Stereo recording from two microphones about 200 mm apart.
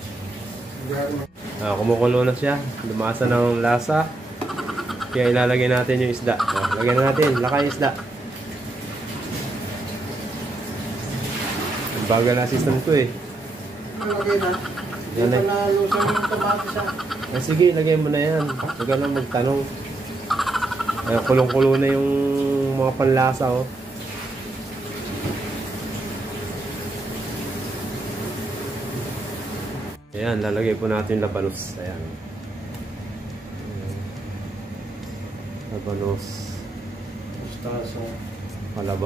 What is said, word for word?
Ah, kumukulo na siya. Lumasa ng lasa. Kaya ilalagay natin yung isda. Ah, lagyan na natin. Lakay yung isda. Ang bagal na assistant ko eh. Lagay na. Yan na. Ah, sige, lagay mo na yan. Huwag ka lang magtanong. Ay, kulong-kulo na yung mga panlasa oh. Ayan, lalagay po natin yung labanos. Ayan. Labanos. Mustaso. Palabas.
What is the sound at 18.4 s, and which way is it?
Speech, centre (ahead or behind).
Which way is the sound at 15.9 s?
Centre (ahead or behind).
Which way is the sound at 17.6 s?
20° right (ahead or behind).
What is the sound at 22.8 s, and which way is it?
Speech, 15° right (ahead or behind).